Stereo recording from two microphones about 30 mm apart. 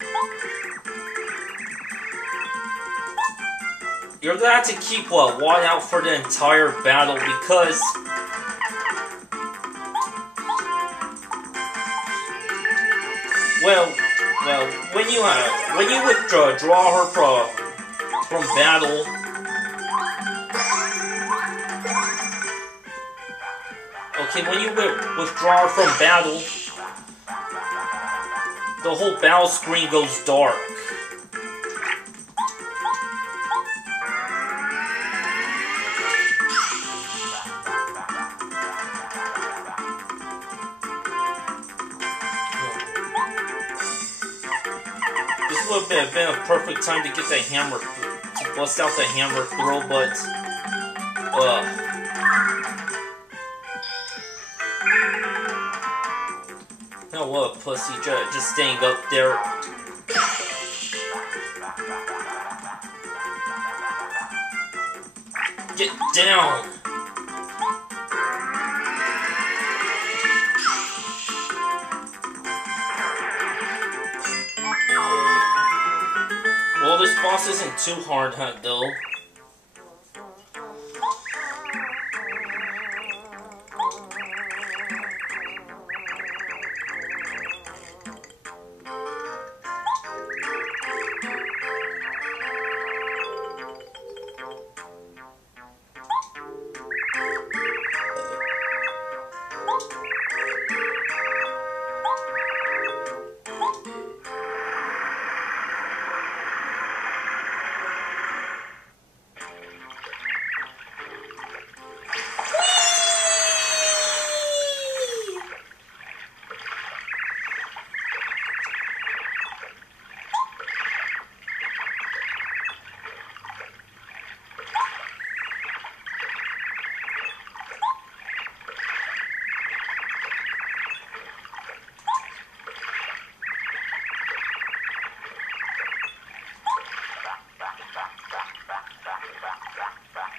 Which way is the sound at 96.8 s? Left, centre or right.
Centre.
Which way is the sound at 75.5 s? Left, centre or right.
Left.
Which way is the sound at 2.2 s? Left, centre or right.
Centre.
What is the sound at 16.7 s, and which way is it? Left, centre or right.
Speech, left.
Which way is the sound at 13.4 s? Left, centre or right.
Left.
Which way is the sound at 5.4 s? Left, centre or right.
Centre.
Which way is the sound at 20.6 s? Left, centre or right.
Left.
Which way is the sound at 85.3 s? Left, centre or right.
Centre.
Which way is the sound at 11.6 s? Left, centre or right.
Left.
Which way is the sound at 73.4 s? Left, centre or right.
Centre.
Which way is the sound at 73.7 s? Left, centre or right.
Left.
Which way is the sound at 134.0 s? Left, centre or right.
Centre.